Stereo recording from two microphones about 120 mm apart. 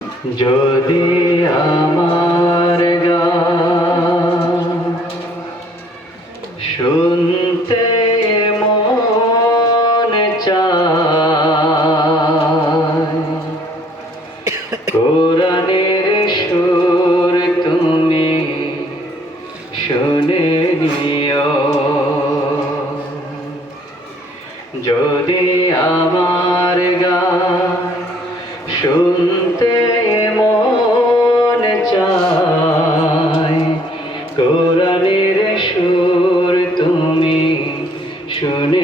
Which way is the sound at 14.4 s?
25° right (ahead or behind).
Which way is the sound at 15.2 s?
40° left (ahead or behind).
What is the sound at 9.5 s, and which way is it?
Music, 35° left (ahead or behind).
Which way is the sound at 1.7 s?
30° left (ahead or behind).